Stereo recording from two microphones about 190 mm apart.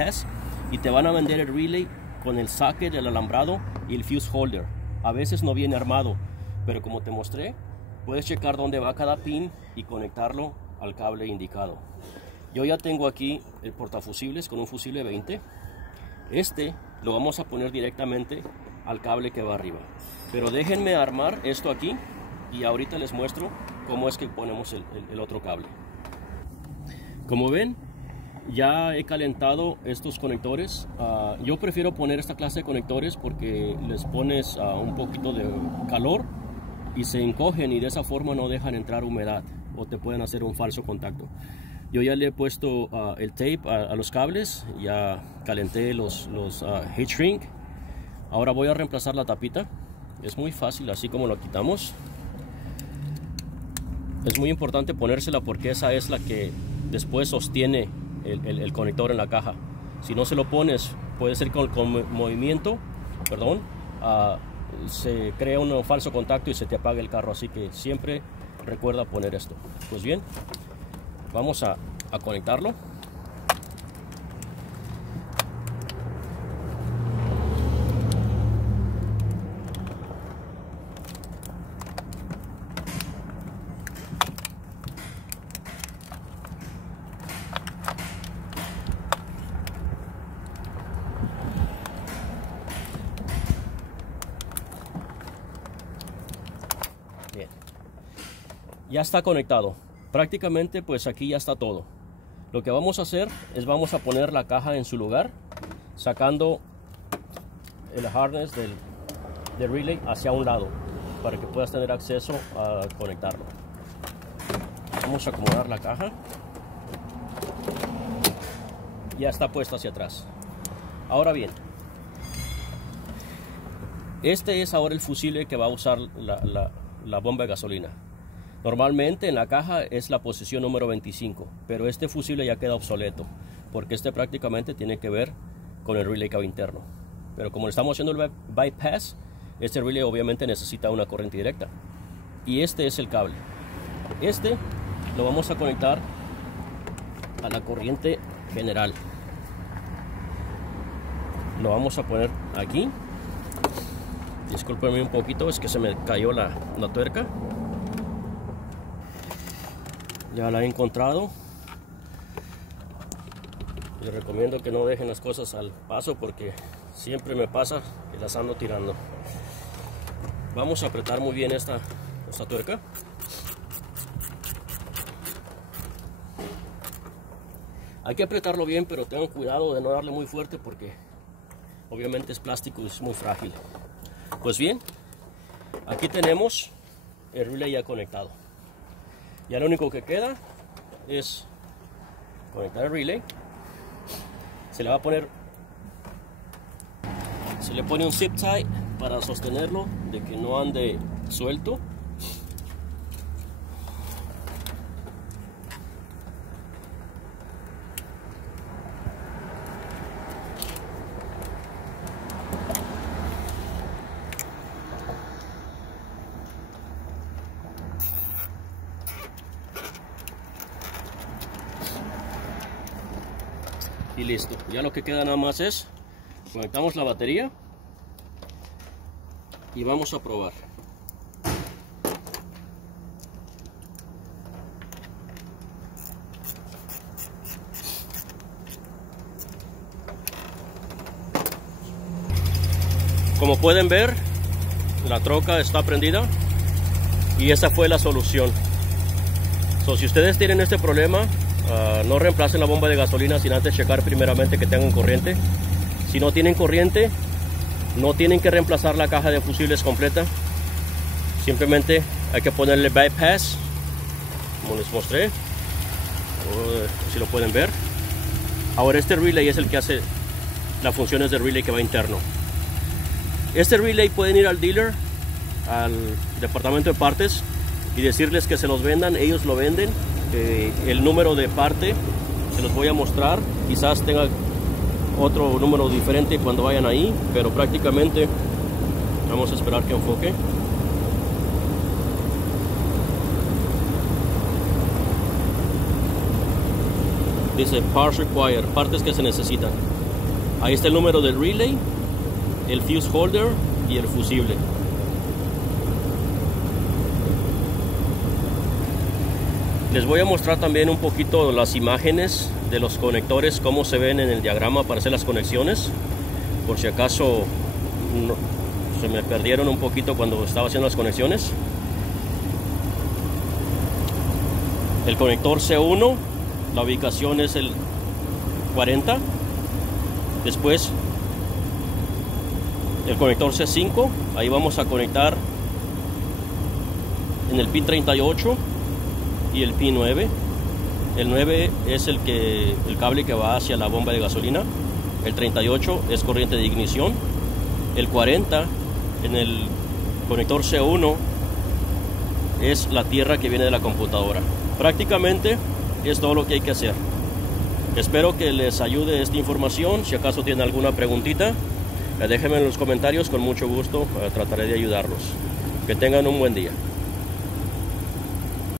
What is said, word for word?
y te van a vender el relay con el socket, el alambrado y el fuse holder. A veces no viene armado, pero como te mostré, puedes checar dónde va cada pin y conectarlo al cable indicado. Yo ya tengo aquí el portafusibles con un fusible veinte. Este lo vamos a poner directamente al cable que va arriba. Pero déjenme armar esto aquí y ahorita les muestro cómo es que ponemos el, el, el otro cable. Como ven, ya he calentado estos conectores. Uh, yo prefiero poner esta clase de conectores porque les pones uh, un poquito de calor y se encogen y de esa forma no dejan entrar humedad o te pueden hacer un falso contacto. Yo ya le he puesto uh, el tape a, a los cables, ya calenté los, los uh, heat shrink. Ahora voy a reemplazar la tapita. Es muy fácil, así como lo quitamos. Es muy importante ponérsela porque esa es la que después sostiene el, el, el conector en la caja. Si no se lo pones, puede ser con, con movimiento, perdón, uh, se crea un falso contacto y se te apaga el carro. Así que siempre recuerda poner esto. Pues bien, vamos a, a conectarlo. Bien. Ya está conectado. Prácticamente pues aquí ya está todo. Lo que vamos a hacer es vamos a poner la caja en su lugar, sacando el harness del, del relay hacia un lado para que puedas tener acceso a conectarlo. Vamos a acomodar la caja. Ya está puesta hacia atrás. Ahora bien, este es ahora el fusible que va a usar la, la, la bomba de gasolina. Normalmente en la caja es la posición número veinticinco, pero este fusible ya queda obsoleto, porque este prácticamente tiene que ver con el relay cabo interno. Pero como le estamos haciendo el bypass, este relay obviamente necesita una corriente directa. Y este es el cable. Este lo vamos a conectar a la corriente general. Lo vamos a poner aquí. Discúlpenme un poquito, es que se me cayó la, la tuerca. Ya la he encontrado. Les recomiendo que no dejen las cosas al paso porque siempre me pasa que las ando tirando. Vamos a apretar muy bien esta, esta tuerca. Hay que apretarlo bien, pero tengan cuidado de no darle muy fuerte porque obviamente es plástico y es muy frágil. Pues bien, aquí tenemos el relay ya conectado. Ya lo único que queda es conectar el relay. Se le va a poner, se le pone un zip tie para sostenerlo, de que no ande suelto. Y listo, ya lo que queda nada más es conectamos la batería y vamos a probar. Como pueden ver, la troca está prendida y esa fue la solución. So, si ustedes tienen este problema, Uh, no reemplacen la bomba de gasolina sin antes checar primeramente que tengan corriente. Si no tienen corriente, no tienen que reemplazar la caja de fusibles completa. Simplemente hay que ponerle bypass, como les mostré, uh, si lo pueden ver. Ahora este relay es el que hace las funciones del relay que va interno. Este relay pueden ir al dealer, al departamento de partes, y decirles que se los vendan. Ellos lo venden. Eh, el número de parte se los voy a mostrar, quizás tenga otro número diferente cuando vayan ahí, pero prácticamente vamos a esperar que enfoque. Dice parts required, partes que se necesitan. Ahí está el número del relay, el fuse holder y el fusible. Les voy a mostrar también un poquito las imágenes de los conectores, cómo se ven en el diagrama para hacer las conexiones, por si acaso no, se me perdieron un poquito cuando estaba haciendo las conexiones. El conector C uno, la ubicación es el cuarenta. Después el conector C cinco, ahí vamos a conectar en el pin treinta y ocho y el pin nueve. El nueve es el que el cable que va hacia la bomba de gasolina. El treinta y ocho es corriente de ignición. El cuarenta en el conector C uno es la tierra que viene de la computadora. Prácticamente es todo lo que hay que hacer. Espero que les ayude esta información. Si acaso tienen alguna preguntita, déjenme en los comentarios, con mucho gusto trataré de ayudarlos. Que tengan un buen día.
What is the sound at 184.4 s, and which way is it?
Speech, 60° left (ahead or behind).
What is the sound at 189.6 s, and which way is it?
A man's voice, 50° left (ahead or behind).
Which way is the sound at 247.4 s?
5° right (ahead or behind).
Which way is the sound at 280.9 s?
5° right (ahead or behind).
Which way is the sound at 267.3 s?
Centre (ahead or behind).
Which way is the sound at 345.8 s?
5° right (ahead or behind).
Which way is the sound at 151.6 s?
55° left (ahead or behind).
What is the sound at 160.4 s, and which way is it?
Speech, 45° left (ahead or behind).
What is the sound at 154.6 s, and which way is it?
Speech, 65° left (ahead or behind).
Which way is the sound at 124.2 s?
60° left (ahead or behind).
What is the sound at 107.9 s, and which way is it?
Speech, 45° left (ahead or behind).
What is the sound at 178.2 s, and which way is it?
Speech, 55° left (ahead or behind).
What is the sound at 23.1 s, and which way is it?
Speech, 55° left (ahead or behind).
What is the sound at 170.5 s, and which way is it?
Speech, 65° left (ahead or behind).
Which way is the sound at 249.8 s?
5° right (ahead or behind).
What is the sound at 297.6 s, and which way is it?
Speech, centre (ahead or behind).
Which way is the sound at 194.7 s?
55° left (ahead or behind).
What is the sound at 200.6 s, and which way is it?
Speech, 35° left (ahead or behind).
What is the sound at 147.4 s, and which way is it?
Speech, 55° left (ahead or behind).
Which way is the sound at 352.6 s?
Centre (ahead or behind).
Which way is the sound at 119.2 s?
50° left (ahead or behind).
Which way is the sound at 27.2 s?
65° left (ahead or behind).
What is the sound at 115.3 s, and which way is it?
Speech, 50° left (ahead or behind).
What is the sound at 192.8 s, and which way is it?
Speech, 55° left (ahead or behind).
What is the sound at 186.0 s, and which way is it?
Speech, 60° left (ahead or behind).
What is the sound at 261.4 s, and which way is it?
Speech, 5° right (ahead or behind).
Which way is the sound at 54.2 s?
65° left (ahead or behind).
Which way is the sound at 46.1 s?
60° left (ahead or behind).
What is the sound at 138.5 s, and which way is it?
Speech, 60° left (ahead or behind).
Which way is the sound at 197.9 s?
40° left (ahead or behind).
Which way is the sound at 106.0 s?
55° left (ahead or behind).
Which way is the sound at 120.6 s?
55° left (ahead or behind).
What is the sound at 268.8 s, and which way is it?
Speech, 5° right (ahead or behind).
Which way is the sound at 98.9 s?
60° left (ahead or behind).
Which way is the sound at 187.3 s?
50° left (ahead or behind).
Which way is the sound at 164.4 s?
50° left (ahead or behind).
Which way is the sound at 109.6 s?
45° left (ahead or behind).